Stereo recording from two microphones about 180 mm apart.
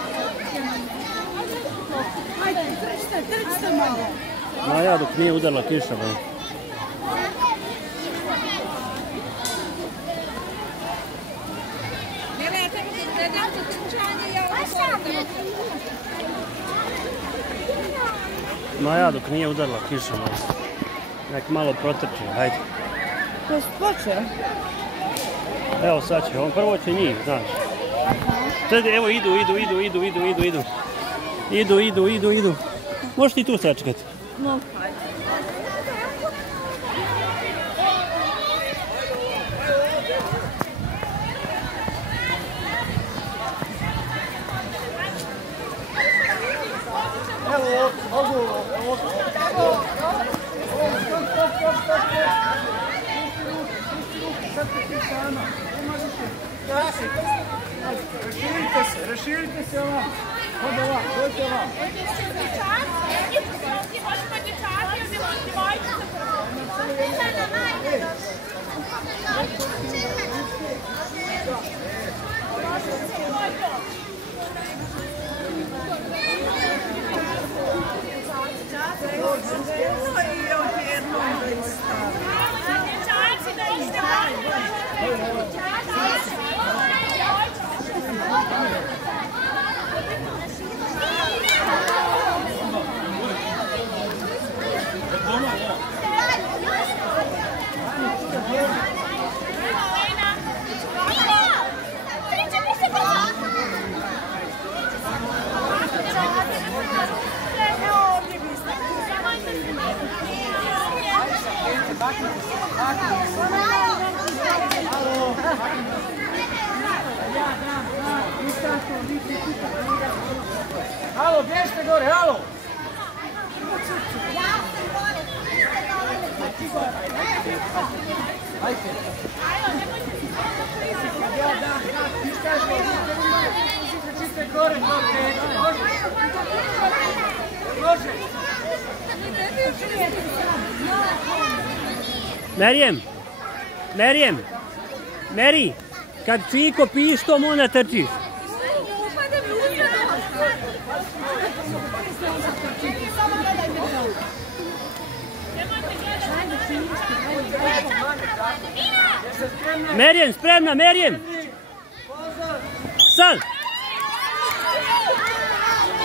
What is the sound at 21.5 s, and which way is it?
Speech, 5° left (ahead or behind).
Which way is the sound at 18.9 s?
5° left (ahead or behind).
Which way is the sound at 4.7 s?
15° right (ahead or behind).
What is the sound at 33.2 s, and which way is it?
Speech, 35° right (ahead or behind).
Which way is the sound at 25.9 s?
5° left (ahead or behind).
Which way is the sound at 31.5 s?
10° right (ahead or behind).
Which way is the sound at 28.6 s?
Centre (ahead or behind).